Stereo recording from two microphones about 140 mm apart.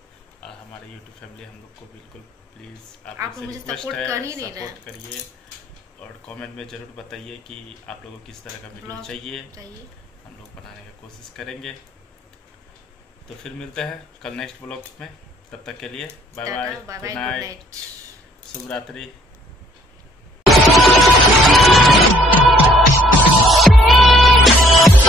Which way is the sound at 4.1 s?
20° right (ahead or behind).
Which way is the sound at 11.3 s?
5° left (ahead or behind).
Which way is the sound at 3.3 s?
5° left (ahead or behind).